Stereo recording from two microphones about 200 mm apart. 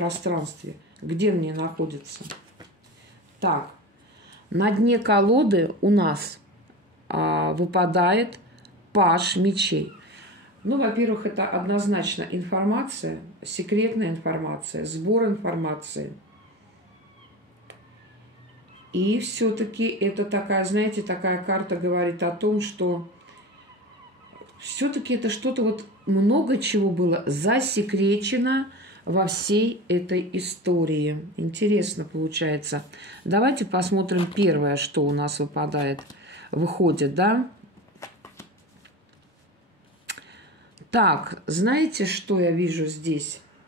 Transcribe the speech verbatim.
пространстве, где в ней находится. Так, на дне колоды у нас а, выпадает паж мечей. Ну, во-первых, это однозначно информация, секретная информация, сбор информации. И все-таки это такая, знаете, такая карта говорит о том, что все-таки это что-то вот много чего было засекречено во всей этой истории. Интересно получается. Давайте посмотрим первое, что у нас выпадает, выходит, да? Так, знаете, что я вижу здесь?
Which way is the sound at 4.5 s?
60° right (ahead or behind).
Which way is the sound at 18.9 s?
60° right (ahead or behind).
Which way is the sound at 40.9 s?
60° right (ahead or behind).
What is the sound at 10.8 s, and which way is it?
Speech, 60° right (ahead or behind).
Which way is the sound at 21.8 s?
65° right (ahead or behind).